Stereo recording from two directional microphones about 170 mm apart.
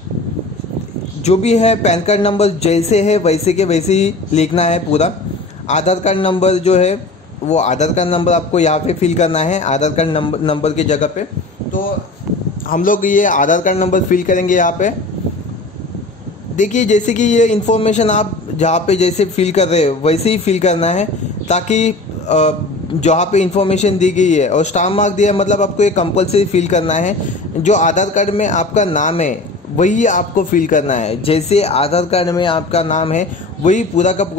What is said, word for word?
जो भी है पैन कार्ड नंबर जैसे है वैसे के वैसे ही लिखना है पूरा। आधार कार्ड नंबर जो है वो आधार कार्ड नंबर आपको यहाँ पे फिल करना है आधार कार्ड नंबर नंबर की जगह पे। तो हम लोग ये आधार कार्ड नंबर फिल करेंगे यहाँ पे। देखिए जैसे कि ये इन्फॉर्मेशन आप जहाँ पे जैसे फिल कर रहे हो वैसे ही फिल करना है, ताकि जहाँ पे इन्फॉर्मेशन दी गई है और स्टार मार्क दिया है मतलब आपको ये कंपलसरी फिल करना है। जो आधार कार्ड में आपका नाम है वही आपको फिल करना है, जैसे आधार कार्ड में आपका नाम है वही पूरा का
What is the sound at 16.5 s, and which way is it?
A man's voice, 45° left (ahead or behind).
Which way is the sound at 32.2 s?
30° left (ahead or behind).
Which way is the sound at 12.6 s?
55° left (ahead or behind).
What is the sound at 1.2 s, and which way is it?
Speech, 40° left (ahead or behind).